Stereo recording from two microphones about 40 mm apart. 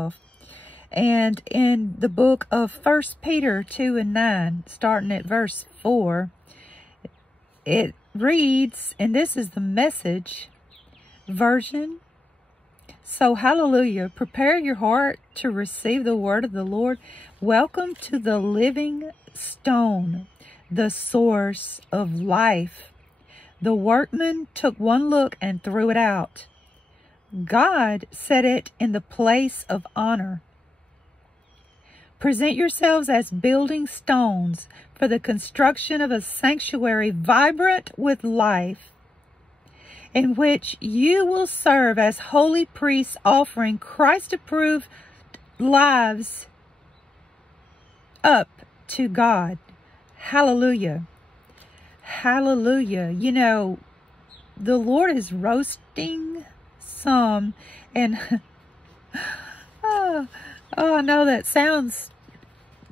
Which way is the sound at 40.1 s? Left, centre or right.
Left.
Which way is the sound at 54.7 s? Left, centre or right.
Left.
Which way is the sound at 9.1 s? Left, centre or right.
Left.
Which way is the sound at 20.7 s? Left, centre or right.
Left.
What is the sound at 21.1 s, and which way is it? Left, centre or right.
Speech, left.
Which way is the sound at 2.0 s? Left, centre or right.
Left.